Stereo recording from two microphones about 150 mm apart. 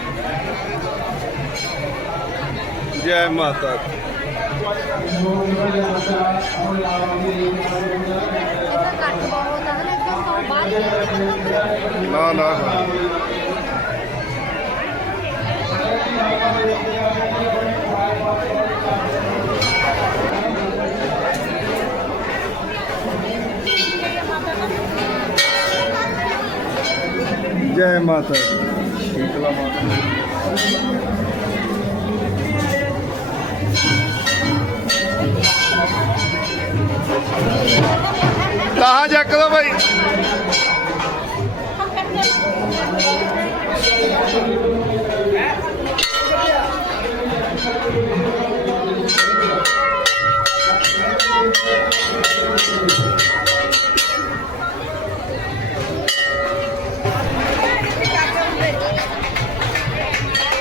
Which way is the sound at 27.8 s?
20° left (ahead or behind).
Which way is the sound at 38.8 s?
Centre (ahead or behind).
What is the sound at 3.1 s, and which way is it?
Speech, centre (ahead or behind).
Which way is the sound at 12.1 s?
10° right (ahead or behind).